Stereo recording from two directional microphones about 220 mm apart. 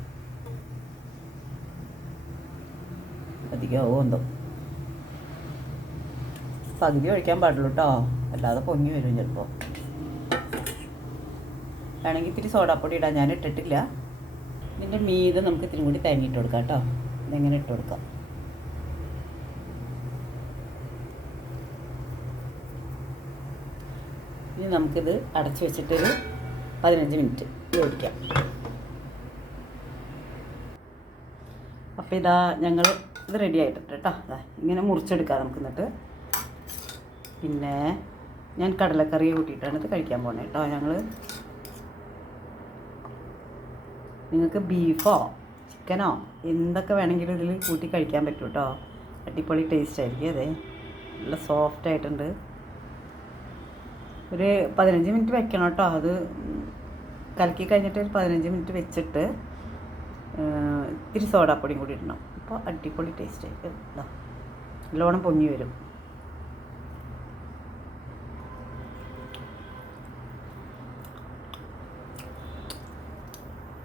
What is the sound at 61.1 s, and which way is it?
A woman's voice, 5° right (ahead or behind).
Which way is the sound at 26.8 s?
20° right (ahead or behind).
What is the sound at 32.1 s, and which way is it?
Speech, 5° right (ahead or behind).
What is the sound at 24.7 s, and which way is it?
Speech, 15° right (ahead or behind).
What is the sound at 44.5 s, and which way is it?
Speech, centre (ahead or behind).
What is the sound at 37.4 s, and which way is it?
Speech, 5° right (ahead or behind).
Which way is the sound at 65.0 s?
Centre (ahead or behind).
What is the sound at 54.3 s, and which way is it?
Speech, 5° right (ahead or behind).